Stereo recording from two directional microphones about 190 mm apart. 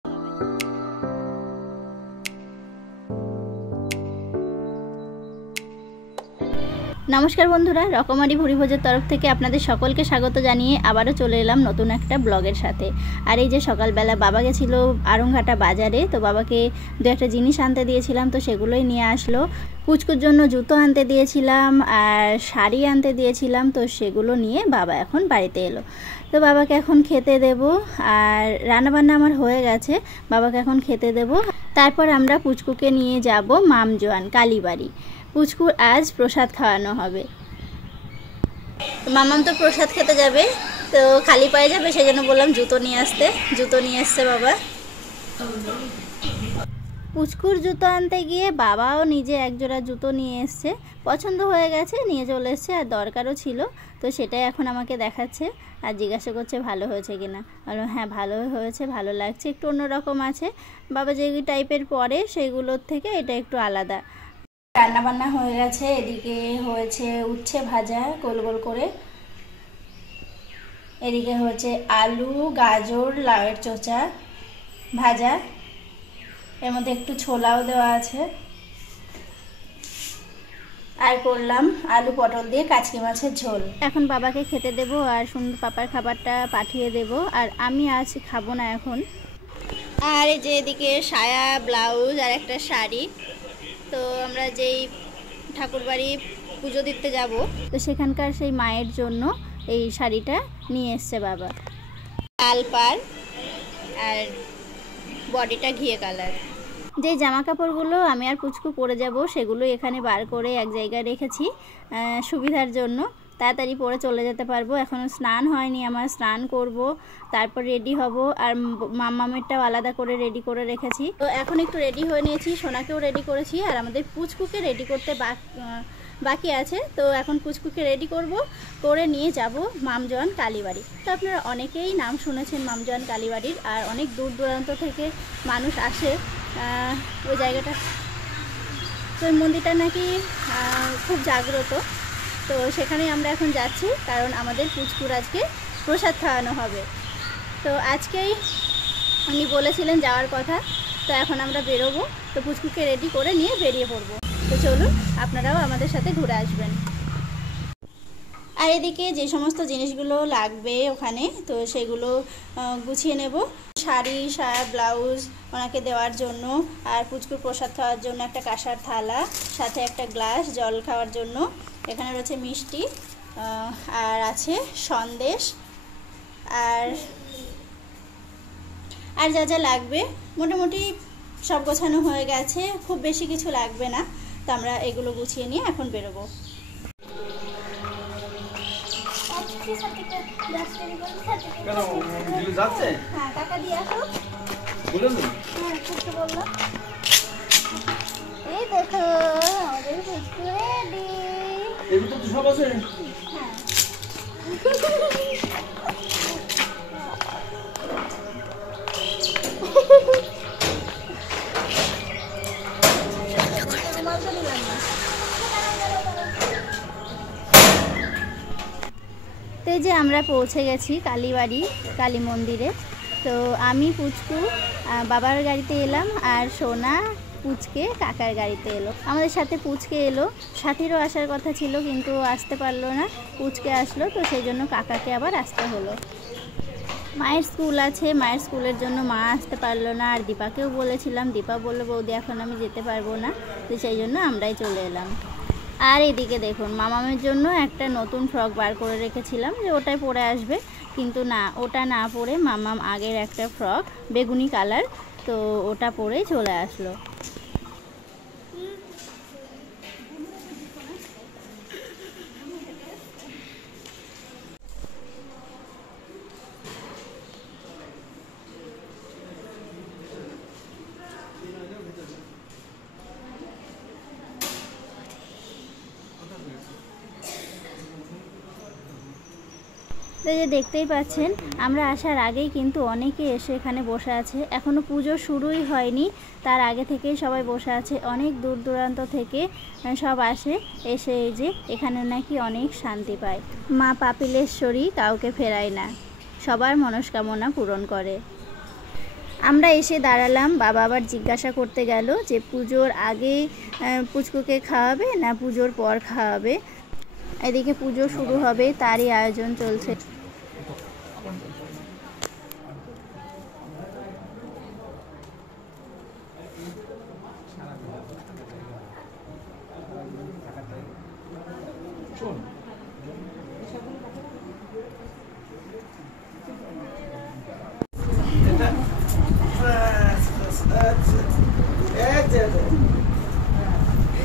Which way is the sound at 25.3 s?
10° left (ahead or behind).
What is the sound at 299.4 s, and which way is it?
Speech, 15° left (ahead or behind).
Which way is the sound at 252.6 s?
30° left (ahead or behind).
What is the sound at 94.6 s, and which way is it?
Speech, 5° right (ahead or behind).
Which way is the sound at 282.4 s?
30° left (ahead or behind).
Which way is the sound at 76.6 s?
25° left (ahead or behind).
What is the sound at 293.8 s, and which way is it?
Speech, 25° left (ahead or behind).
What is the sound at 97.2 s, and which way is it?
A woman's voice, 15° left (ahead or behind).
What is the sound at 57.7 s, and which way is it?
A woman's voice, 10° left (ahead or behind).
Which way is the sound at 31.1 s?
35° left (ahead or behind).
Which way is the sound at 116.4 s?
30° left (ahead or behind).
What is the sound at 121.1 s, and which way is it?
Speech, centre (ahead or behind).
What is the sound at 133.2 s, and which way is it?
Speech, centre (ahead or behind).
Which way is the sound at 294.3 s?
10° left (ahead or behind).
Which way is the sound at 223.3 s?
30° left (ahead or behind).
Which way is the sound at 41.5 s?
5° left (ahead or behind).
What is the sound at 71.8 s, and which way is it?
A woman's voice, 30° left (ahead or behind).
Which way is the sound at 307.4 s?
15° left (ahead or behind).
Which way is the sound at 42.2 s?
25° left (ahead or behind).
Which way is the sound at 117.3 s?
15° left (ahead or behind).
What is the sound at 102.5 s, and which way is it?
Speech, 20° left (ahead or behind).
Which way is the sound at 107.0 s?
10° left (ahead or behind).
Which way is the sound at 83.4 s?
15° left (ahead or behind).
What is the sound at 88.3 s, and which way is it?
A woman's voice, 25° left (ahead or behind).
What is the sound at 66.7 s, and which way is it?
A woman's voice, 20° left (ahead or behind).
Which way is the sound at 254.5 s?
10° left (ahead or behind).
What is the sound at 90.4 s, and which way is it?
Speech, 5° right (ahead or behind).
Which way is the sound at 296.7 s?
25° left (ahead or behind).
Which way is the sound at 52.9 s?
30° left (ahead or behind).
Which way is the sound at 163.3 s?
30° left (ahead or behind).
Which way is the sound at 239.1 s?
15° left (ahead or behind).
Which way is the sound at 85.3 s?
30° left (ahead or behind).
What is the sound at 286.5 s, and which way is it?
Speech, 10° left (ahead or behind).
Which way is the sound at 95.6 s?
5° right (ahead or behind).